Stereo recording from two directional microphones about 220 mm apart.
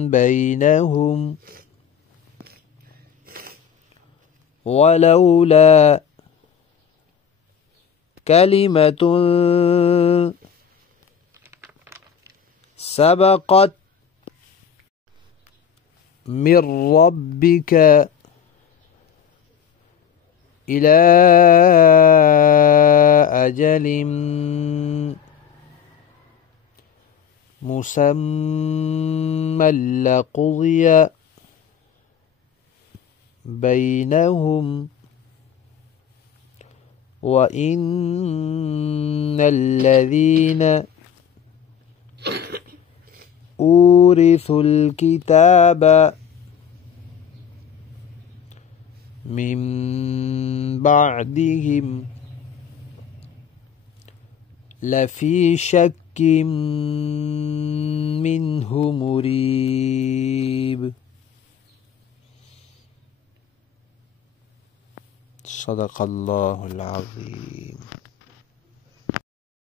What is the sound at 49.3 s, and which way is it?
Mantra, 35° left (ahead or behind).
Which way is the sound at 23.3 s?
40° left (ahead or behind).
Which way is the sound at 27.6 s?
35° left (ahead or behind).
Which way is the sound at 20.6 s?
40° left (ahead or behind).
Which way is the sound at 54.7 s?
35° left (ahead or behind).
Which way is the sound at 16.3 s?
35° left (ahead or behind).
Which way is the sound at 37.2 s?
30° left (ahead or behind).